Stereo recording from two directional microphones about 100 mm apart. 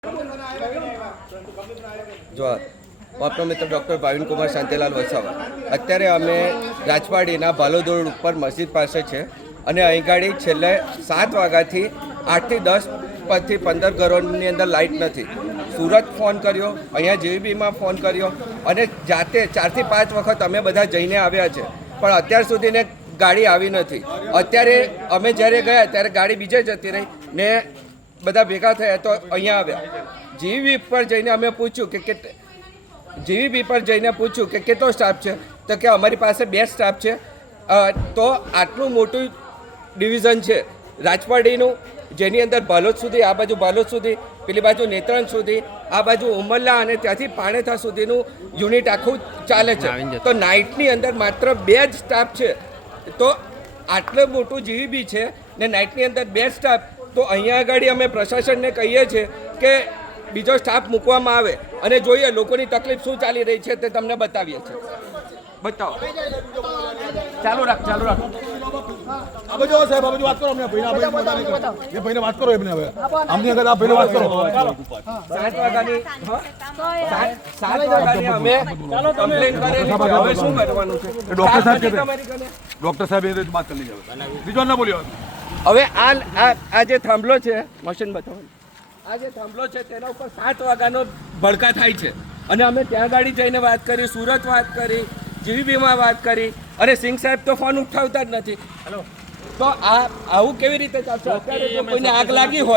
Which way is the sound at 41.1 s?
40° right (ahead or behind).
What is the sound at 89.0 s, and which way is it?
A man's voice, 70° left (ahead or behind).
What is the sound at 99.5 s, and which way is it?
A man's voice, 55° right (ahead or behind).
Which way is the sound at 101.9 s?
50° right (ahead or behind).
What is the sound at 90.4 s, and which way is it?
A man's voice, 65° left (ahead or behind).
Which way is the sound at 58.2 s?
45° right (ahead or behind).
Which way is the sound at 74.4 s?
40° right (ahead or behind).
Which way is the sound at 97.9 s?
40° right (ahead or behind).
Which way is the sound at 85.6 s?
30° right (ahead or behind).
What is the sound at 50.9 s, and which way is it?
A man's voice, 55° right (ahead or behind).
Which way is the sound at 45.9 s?
40° right (ahead or behind).